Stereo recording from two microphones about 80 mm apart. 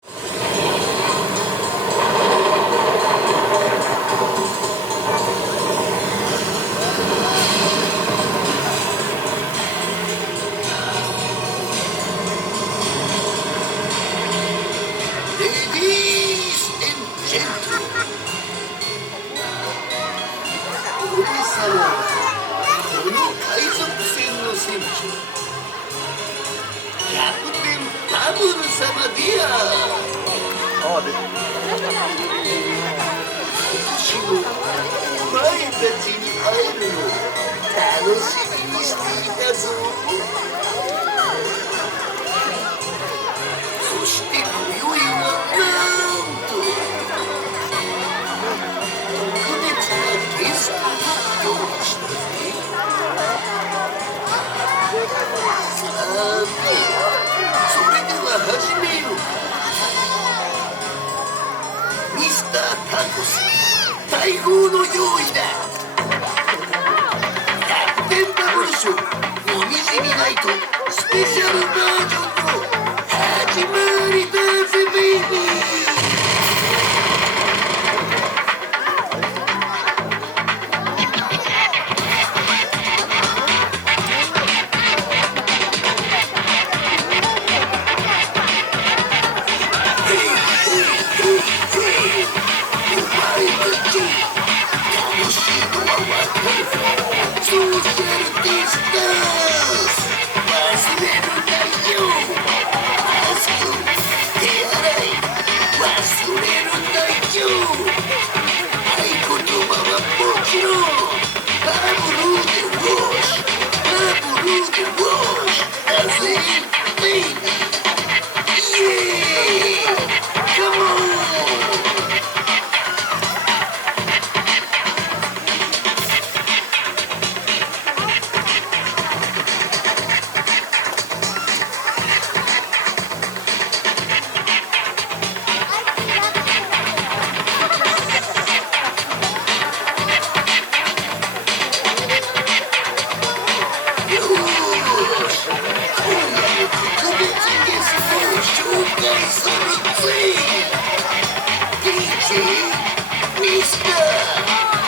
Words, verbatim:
大砲の用意だ。逆転バブルショーもみじみナイトスペシャルバージョンの始まりだぜベイビー。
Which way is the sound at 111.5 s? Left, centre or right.
Right.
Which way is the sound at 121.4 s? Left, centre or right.
Centre.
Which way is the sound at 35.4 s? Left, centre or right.
Right.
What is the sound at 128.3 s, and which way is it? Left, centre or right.
Music, right.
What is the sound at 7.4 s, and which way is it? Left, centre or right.
Music, right.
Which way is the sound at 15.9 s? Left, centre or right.
Centre.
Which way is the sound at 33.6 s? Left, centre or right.
Right.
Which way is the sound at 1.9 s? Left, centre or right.
Right.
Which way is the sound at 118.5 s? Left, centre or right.
Centre.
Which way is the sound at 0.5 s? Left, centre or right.
Right.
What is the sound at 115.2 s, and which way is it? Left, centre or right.
Music, centre.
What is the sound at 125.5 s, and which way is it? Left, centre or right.
Music, right.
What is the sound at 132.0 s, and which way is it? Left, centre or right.
Music, right.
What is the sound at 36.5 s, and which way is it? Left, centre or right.
Speech, right.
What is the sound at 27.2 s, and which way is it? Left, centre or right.
Music, right.